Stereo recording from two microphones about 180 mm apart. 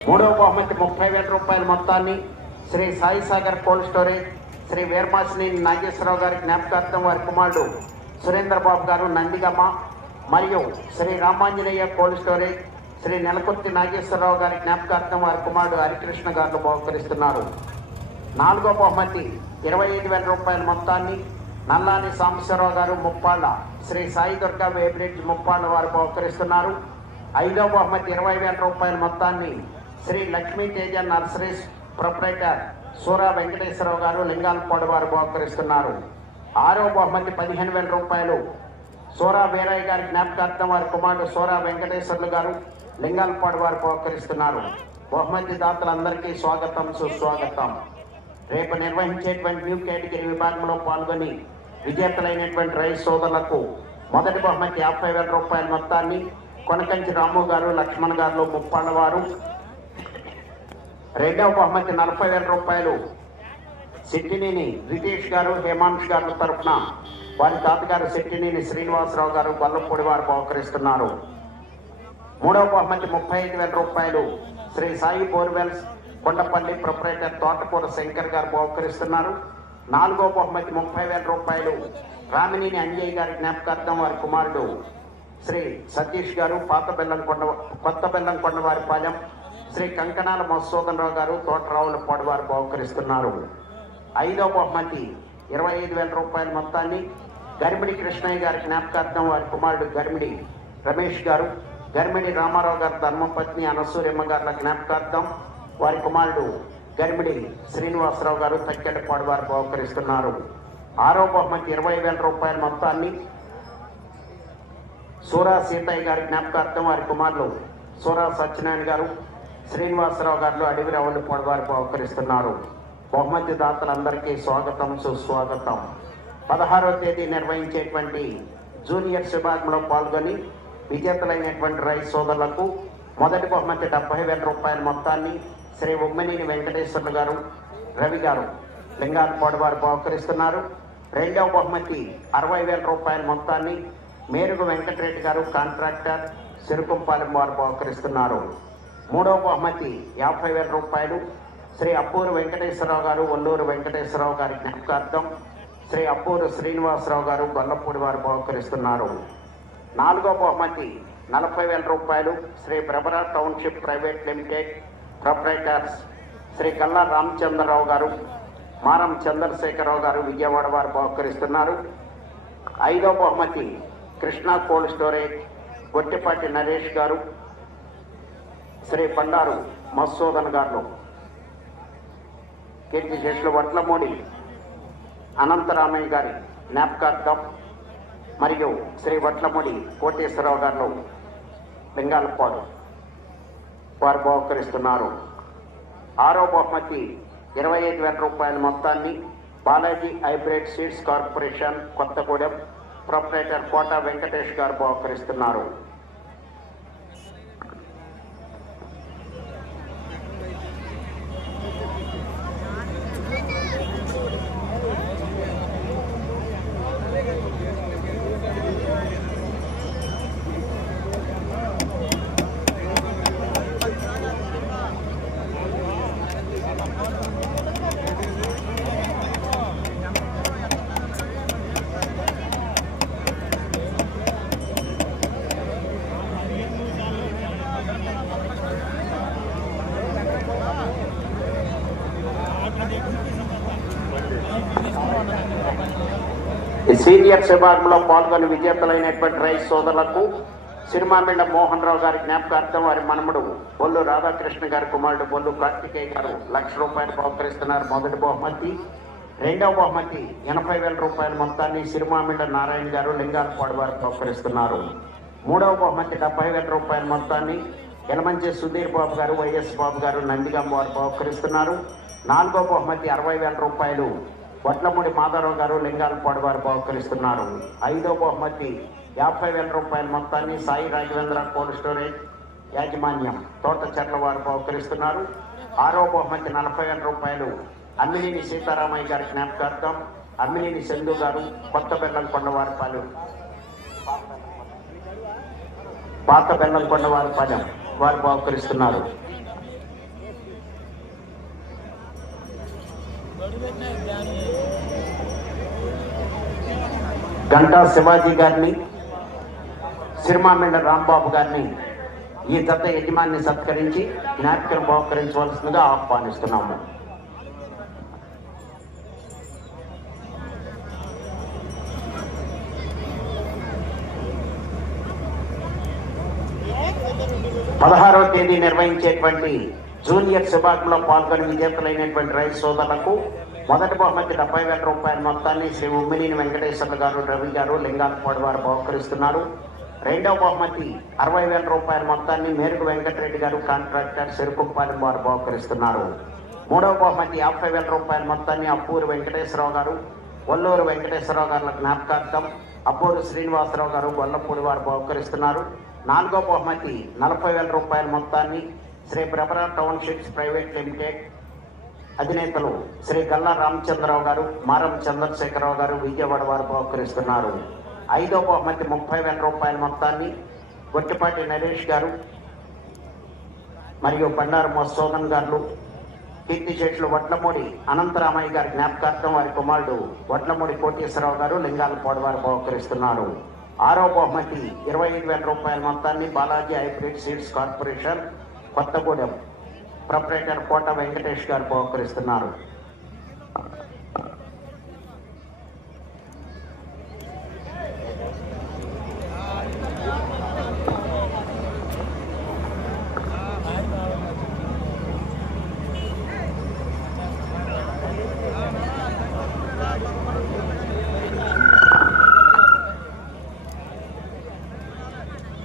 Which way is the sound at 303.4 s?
25° left (ahead or behind).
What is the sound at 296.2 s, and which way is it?
A man's voice, 25° left (ahead or behind).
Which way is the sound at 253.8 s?
20° left (ahead or behind).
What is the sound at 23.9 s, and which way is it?
A man's voice, 25° left (ahead or behind).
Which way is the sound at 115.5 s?
20° left (ahead or behind).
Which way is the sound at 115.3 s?
20° left (ahead or behind).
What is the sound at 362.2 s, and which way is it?
A man's voice, 25° left (ahead or behind).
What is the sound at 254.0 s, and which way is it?
A man's voice, 20° left (ahead or behind).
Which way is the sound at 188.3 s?
25° left (ahead or behind).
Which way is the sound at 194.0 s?
25° left (ahead or behind).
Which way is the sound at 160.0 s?
25° left (ahead or behind).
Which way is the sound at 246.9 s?
25° left (ahead or behind).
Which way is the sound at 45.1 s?
25° left (ahead or behind).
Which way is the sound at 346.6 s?
25° left (ahead or behind).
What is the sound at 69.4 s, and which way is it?
A man's voice, 25° left (ahead or behind).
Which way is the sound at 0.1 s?
35° left (ahead or behind).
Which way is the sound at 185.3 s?
25° left (ahead or behind).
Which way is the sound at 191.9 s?
25° left (ahead or behind).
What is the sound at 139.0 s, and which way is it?
A man's voice, 20° left (ahead or behind).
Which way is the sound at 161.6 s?
25° left (ahead or behind).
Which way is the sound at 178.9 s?
25° left (ahead or behind).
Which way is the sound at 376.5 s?
20° left (ahead or behind).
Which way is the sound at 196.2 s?
25° left (ahead or behind).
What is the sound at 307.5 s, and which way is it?
A man's voice, 25° left (ahead or behind).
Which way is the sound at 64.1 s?
25° left (ahead or behind).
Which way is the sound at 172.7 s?
25° left (ahead or behind).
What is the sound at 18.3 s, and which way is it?
A man's voice, 25° left (ahead or behind).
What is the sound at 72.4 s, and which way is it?
A man's voice, 20° left (ahead or behind).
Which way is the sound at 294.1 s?
30° left (ahead or behind).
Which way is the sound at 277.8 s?
20° left (ahead or behind).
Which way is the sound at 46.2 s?
25° left (ahead or behind).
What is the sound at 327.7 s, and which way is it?
A man's voice, 25° left (ahead or behind).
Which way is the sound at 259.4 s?
25° left (ahead or behind).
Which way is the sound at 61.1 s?
25° left (ahead or behind).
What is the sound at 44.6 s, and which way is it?
Speech, 45° left (ahead or behind).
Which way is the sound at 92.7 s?
20° left (ahead or behind).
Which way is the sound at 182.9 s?
25° left (ahead or behind).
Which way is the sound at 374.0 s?
25° left (ahead or behind).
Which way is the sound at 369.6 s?
25° left (ahead or behind).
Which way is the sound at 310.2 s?
20° left (ahead or behind).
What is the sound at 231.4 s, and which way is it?
Chop, 45° left (ahead or behind).